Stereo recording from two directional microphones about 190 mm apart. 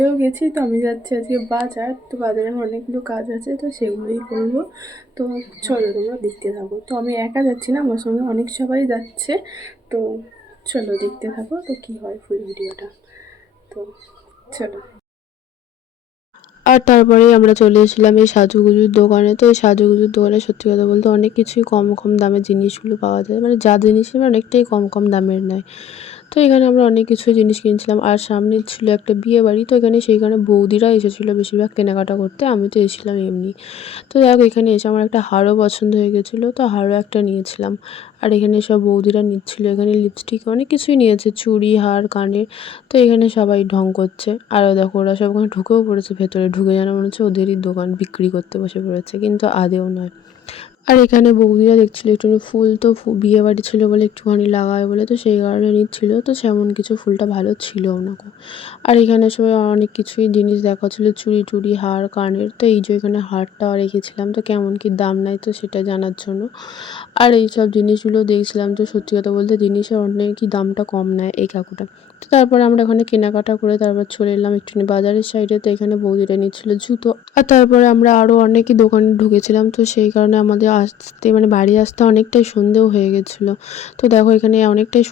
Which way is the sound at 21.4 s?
35° left (ahead or behind).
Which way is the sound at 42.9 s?
30° left (ahead or behind).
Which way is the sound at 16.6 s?
40° left (ahead or behind).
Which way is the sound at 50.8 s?
45° left (ahead or behind).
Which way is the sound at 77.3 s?
40° left (ahead or behind).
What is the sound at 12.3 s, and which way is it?
Speech, 15° right (ahead or behind).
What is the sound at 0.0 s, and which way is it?
Speech, 10° right (ahead or behind).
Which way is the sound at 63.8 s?
25° left (ahead or behind).